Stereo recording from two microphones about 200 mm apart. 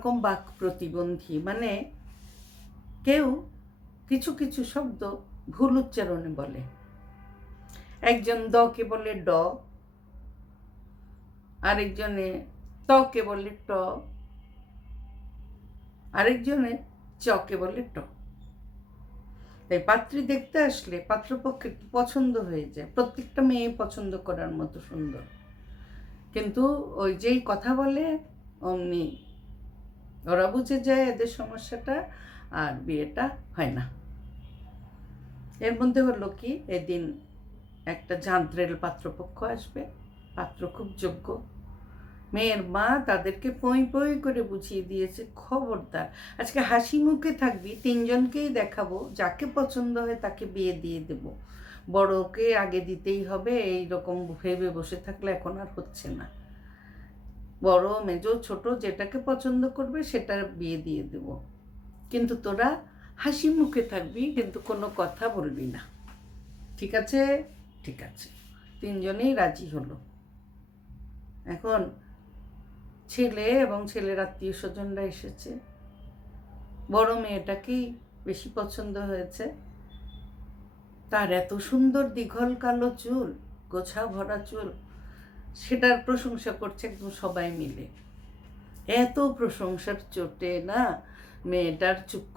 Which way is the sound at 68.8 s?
5° right (ahead or behind).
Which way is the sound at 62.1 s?
5° right (ahead or behind).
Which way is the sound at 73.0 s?
5° right (ahead or behind).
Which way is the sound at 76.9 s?
5° right (ahead or behind).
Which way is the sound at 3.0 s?
5° right (ahead or behind).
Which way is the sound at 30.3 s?
5° right (ahead or behind).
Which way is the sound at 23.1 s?
5° right (ahead or behind).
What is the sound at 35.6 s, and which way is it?
Speech, 5° right (ahead or behind).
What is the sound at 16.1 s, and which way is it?
Speech, 5° right (ahead or behind).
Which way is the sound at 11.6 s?
5° right (ahead or behind).